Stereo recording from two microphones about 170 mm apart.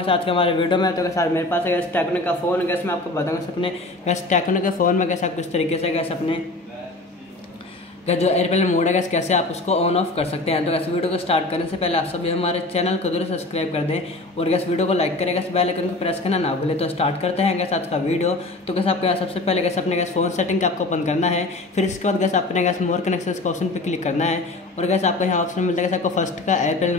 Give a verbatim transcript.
आज के हमारे वीडियो में तो कैसे मेरे पास है टेक्नो का फ़ोन, कैसे मैं आपको बताऊंगा अपने कैसे टेक्नो के फ़ोन में कैसे आप किस तरीके से कैसे अपने का जो एयरप्लेन मोड है कैसे आप उसको ऑन ऑफ कर सकते हैं। तो कैसे वीडियो को स्टार्ट करने से पहले आप सभी हमारे चैनल को जरूर सब्सक्राइब कर दें और कैसे वीडियो को लाइक करें, कैसे बेल आइकन को प्रेस करना ना भूलें। तो स्टार्ट करते हैं कैसे आज का वीडियो। तो कैसे आपको सबसे पहले कैसे अपने कैसे फ़ोन सेटिंग आपको ओपन करना है, फिर इसके बाद कैसे अपने कैसे मोर कनेक्शन के ऑप्शन पर क्लिक करना है और कैसे आपको यहाँ ऑप्शन मिलता है कैसे आपको फर्स्ट का एयरप्लेन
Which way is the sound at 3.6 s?
40° left (ahead or behind).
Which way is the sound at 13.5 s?
35° left (ahead or behind).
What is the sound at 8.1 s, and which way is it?
Speech, 40° left (ahead or behind).